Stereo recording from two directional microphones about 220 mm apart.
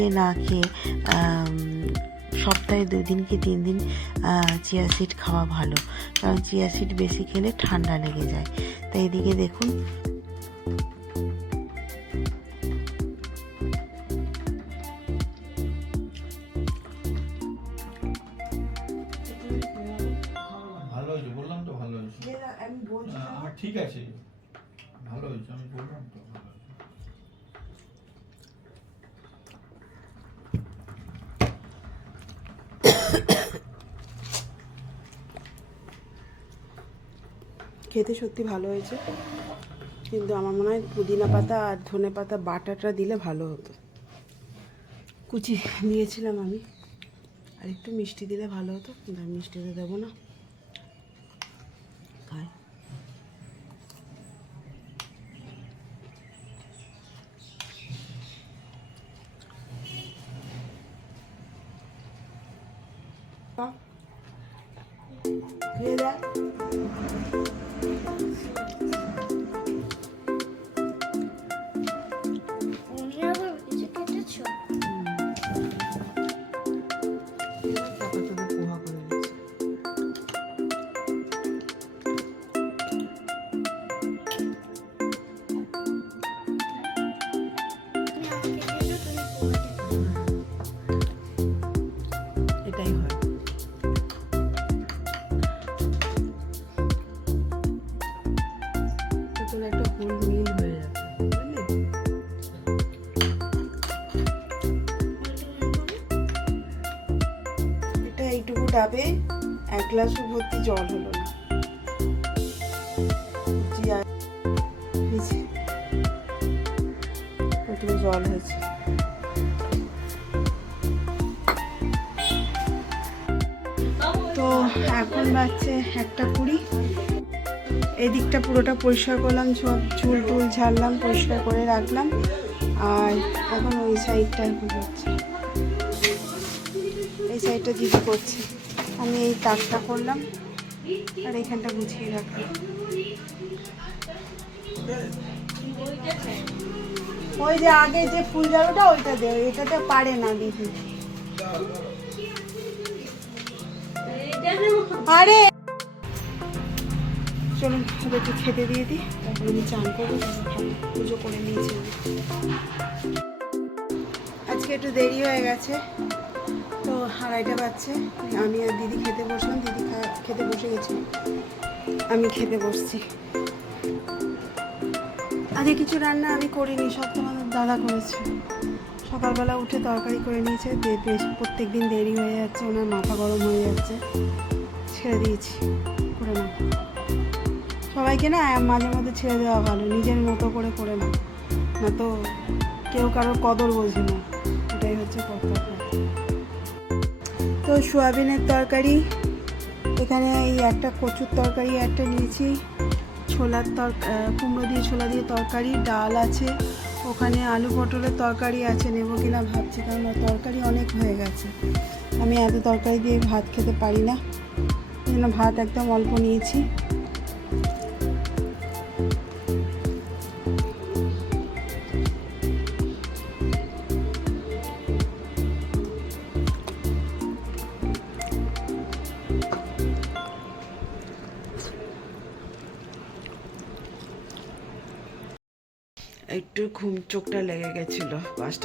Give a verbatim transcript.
না খেয়ে সপ্তাহে দুই দিন কি তিন দিন চিয়া সিড খাওয়া ভালো, কারণ চিয়া সিড বেশি খেলে ঠান্ডা লেগে যায়। তাই এদিকে দেখুন ভালো হয়েছে, বললাম তো ভালো হয়েছে, আমি বলছি ঠিক আছে ভালো হয়েছে, আমি বললাম তো ভালো হয়েছে। খেতে সত্যি ভালো হয়েছে, কিন্তু আমার মনে হয় পুদিনা পাতা আর ধনে পাতা বাটাটা দিলে ভালো হতো। কুচি নিয়েছিলাম আমি, আর একটু মিষ্টি দিলে ভালো হতো, কিন্তু আমি মিষ্টিতে দেবো না। খাই খেয়ে দেখ এটাই হয়। একটা ফুল মিল হয়ে যাবে, এটা এইটুকু ডাবে এক গ্লাস ভর্তি জল হলো না। কতটুকু জল হয়েছে, তো এখন বাজছে একটা কুড়ি। এই দিকটা পুরোটা পরিষ্কার করলাম, সব চুল টুল ঝাড়লাম, পরিষ্কার করে রাখলাম, আর এখন ওই সাইডটা এখন হচ্ছে, এই সাইডটা দিদি করছে, আমি এই তাকটা করলাম আর এইখানটা গুছিয়ে রাখলাম। ওই যে আগে যে ফুল ঝাড়ুটা ওইটা দেয়, এটাতে পারে না দিদি। আরে চলুন ওদেরকে খেতে দিয়ে দিই, তারপরে আমি চান করবো, পুজো করে নিয়েছি। আজকে একটু দেরি হয়ে গেছে, তো আড়াইটা বাজছে, আমি আর দিদি খেতে বসলাম, দিদি খেতে বসে গেছি, আমি খেতে বসছি। আজকে কিছু রান্না আমি করিনি, সব তোমাদের দাদা করেছে। সকালবেলা উঠে তরকারি করে নিয়েছে, প্রত্যেক দিন দেরি হয়ে যাচ্ছে, ওনার মাথা গরম হয়ে যাচ্ছে, ছেড়ে দিয়েছি করে না। সবাইকে না মাঝে মধ্যে ছেড়ে দেওয়া ভালো, নিজের মতো করে করে না, না তো কেউ কারোর কদর বোঝে না, এটাই হচ্ছে কথা। তো সোয়াবিনের তরকারি, এখানে এই একটা কচুর তরকারি একটা নিয়েছি, ছোলার তরকারি, কুমড়ো দিয়ে ছোলা দিয়ে তরকারি, ডাল আছে, ওখানে আলু পটলের তরকারি আছে, নেবো কিনা ভাবছি, কারণ তরকারি অনেক হয়ে গেছে, আমি এত তরকারি দিয়ে ভাত খেতে পারি না, এই জন্য ভাত একদম অল্প নিয়েছি। একটু ঘুম চোখটা লেগে গেছিলো পাঁচটা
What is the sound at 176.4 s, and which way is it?
Speech, centre (ahead or behind).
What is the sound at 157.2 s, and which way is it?
Speech, centre (ahead or behind).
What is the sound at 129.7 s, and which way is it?
Speech, centre (ahead or behind).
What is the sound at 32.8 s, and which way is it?
Cough, 15° right (ahead or behind).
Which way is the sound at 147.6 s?
15° left (ahead or behind).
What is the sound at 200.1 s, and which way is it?
Music, 15° right (ahead or behind).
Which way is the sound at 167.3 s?
5° left (ahead or behind).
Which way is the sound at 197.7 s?
10° right (ahead or behind).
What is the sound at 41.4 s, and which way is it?
Speech, centre (ahead or behind).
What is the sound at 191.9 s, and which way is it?
Speech, centre (ahead or behind).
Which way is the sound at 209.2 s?
15° right (ahead or behind).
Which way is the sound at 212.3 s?
20° right (ahead or behind).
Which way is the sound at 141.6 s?
Centre (ahead or behind).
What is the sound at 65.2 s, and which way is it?
Music, centre (ahead or behind).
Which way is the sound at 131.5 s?
10° left (ahead or behind).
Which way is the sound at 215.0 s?
5° right (ahead or behind).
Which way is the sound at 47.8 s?
Centre (ahead or behind).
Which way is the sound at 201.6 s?
10° right (ahead or behind).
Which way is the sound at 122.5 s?
Centre (ahead or behind).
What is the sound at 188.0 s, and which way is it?
Speech, centre (ahead or behind).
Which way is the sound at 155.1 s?
20° left (ahead or behind).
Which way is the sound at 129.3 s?
15° left (ahead or behind).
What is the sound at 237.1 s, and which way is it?
Speech, 5° left (ahead or behind).